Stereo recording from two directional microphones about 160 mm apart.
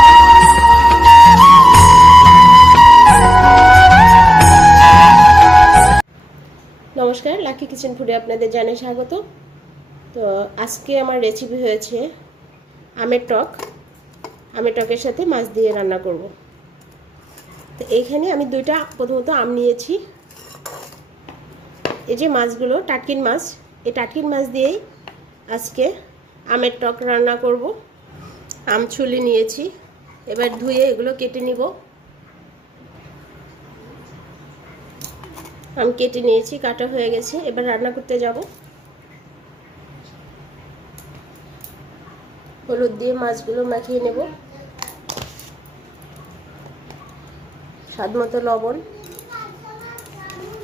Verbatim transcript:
নমস্কার, lucky kitchen ফুডে আপনাদের জানাই স্বাগত। তো আজকে আমার রেসিপি হয়েছে আমের টক। আমের টকের সাথে মাছ দিয়ে রান্না করব। তো এইখানে আমি দুইটা প্রথমত আম নিয়েছি। এই যে মাছগুলো টাটকিন মাছ, এই টাটকিন মাছ দিয়েই আজকে আমের টক রান্না করব। আম ছুলে নিয়েছি, এবার ধুয়ে এগুলো কেটে নিব। আম কেটে নিয়েছি, কাটা হয়ে গেছে, এবার রান্না করতে যাব। হলুদ দিয়ে মাছগুলো মাখিয়ে নেব, স্বাদ মতো লবণ,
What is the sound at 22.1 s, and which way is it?
A woman's voice, 45° right (ahead or behind).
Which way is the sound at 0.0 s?
Centre (ahead or behind).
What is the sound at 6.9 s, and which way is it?
A woman's voice, 45° right (ahead or behind).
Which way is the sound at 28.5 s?
65° right (ahead or behind).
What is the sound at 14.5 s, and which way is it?
A woman's voice, 45° right (ahead or behind).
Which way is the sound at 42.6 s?
25° right (ahead or behind).